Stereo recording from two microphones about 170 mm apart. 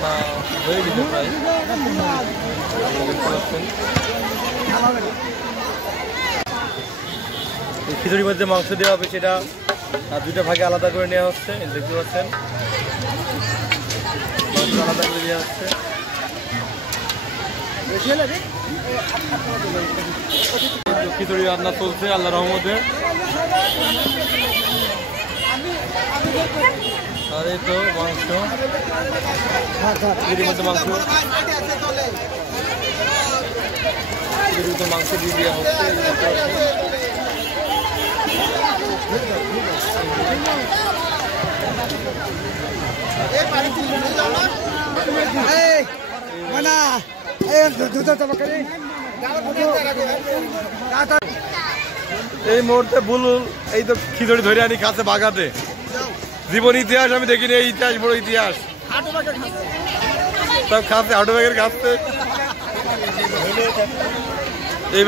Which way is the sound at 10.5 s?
5° left (ahead or behind).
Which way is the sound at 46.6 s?
45° right (ahead or behind).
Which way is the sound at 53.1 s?
15° left (ahead or behind).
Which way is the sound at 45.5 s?
Centre (ahead or behind).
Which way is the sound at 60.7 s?
Centre (ahead or behind).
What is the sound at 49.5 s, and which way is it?
Speech, 50° right (ahead or behind).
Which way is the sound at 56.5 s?
Centre (ahead or behind).